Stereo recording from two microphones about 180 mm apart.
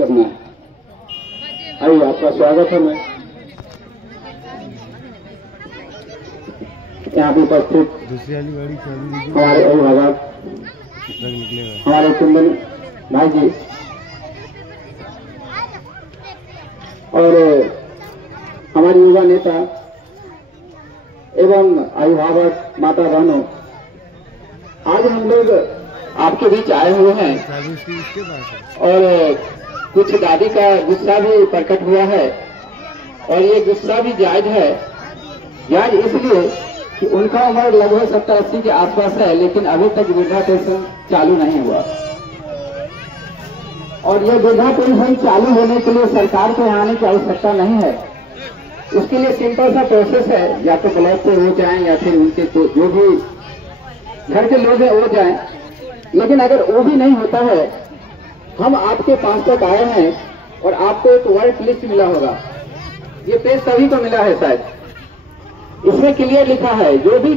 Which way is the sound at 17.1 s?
35° right (ahead or behind).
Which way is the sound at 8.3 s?
50° left (ahead or behind).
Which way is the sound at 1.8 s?
25° right (ahead or behind).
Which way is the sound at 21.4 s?
35° right (ahead or behind).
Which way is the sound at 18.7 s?
35° right (ahead or behind).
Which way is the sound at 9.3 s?
45° right (ahead or behind).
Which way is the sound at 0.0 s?
50° right (ahead or behind).